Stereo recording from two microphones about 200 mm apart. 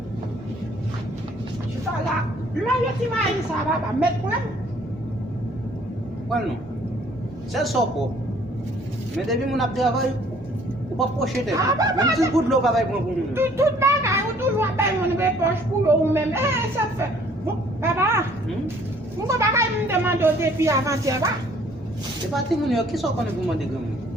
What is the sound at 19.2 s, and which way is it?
Speech, 15° right (ahead or behind).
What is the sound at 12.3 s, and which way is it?
Speech, 15° right (ahead or behind).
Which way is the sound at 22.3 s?
Centre (ahead or behind).